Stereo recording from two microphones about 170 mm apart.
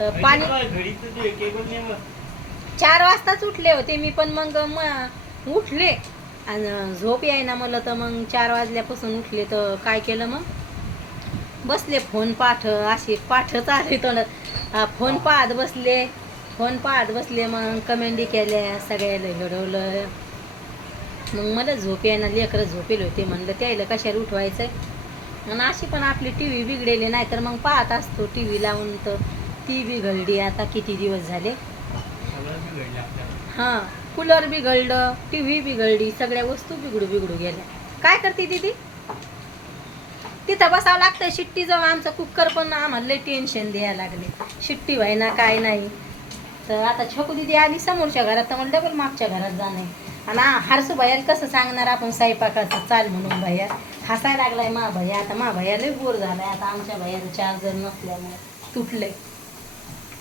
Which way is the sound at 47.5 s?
15° right (ahead or behind).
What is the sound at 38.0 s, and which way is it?
A woman's voice, 15° right (ahead or behind).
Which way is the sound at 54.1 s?
20° right (ahead or behind).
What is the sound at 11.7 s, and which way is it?
A woman's voice, 15° right (ahead or behind).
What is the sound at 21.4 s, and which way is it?
A woman's voice, 15° right (ahead or behind).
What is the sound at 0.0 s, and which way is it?
A woman's voice, 20° right (ahead or behind).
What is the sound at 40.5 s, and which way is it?
A woman's voice, 15° right (ahead or behind).